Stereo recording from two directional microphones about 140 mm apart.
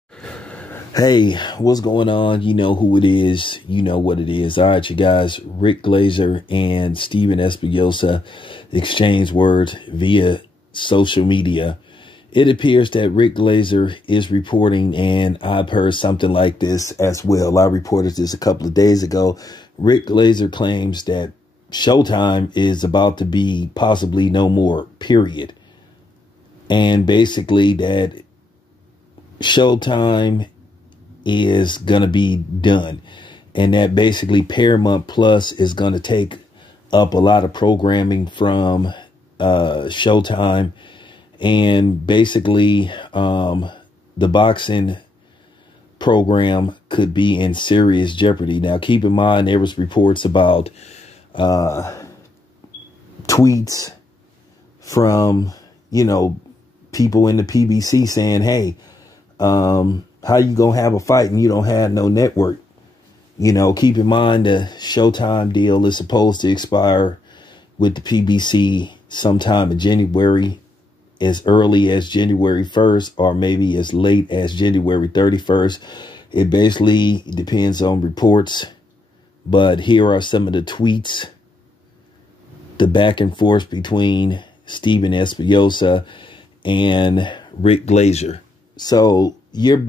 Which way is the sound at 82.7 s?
35° left (ahead or behind).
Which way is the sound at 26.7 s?
35° left (ahead or behind).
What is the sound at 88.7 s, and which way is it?
Speech, 30° left (ahead or behind).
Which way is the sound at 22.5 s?
35° left (ahead or behind).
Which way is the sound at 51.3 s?
30° left (ahead or behind).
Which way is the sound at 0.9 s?
30° left (ahead or behind).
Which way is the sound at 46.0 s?
35° left (ahead or behind).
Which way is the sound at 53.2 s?
25° left (ahead or behind).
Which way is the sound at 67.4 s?
30° left (ahead or behind).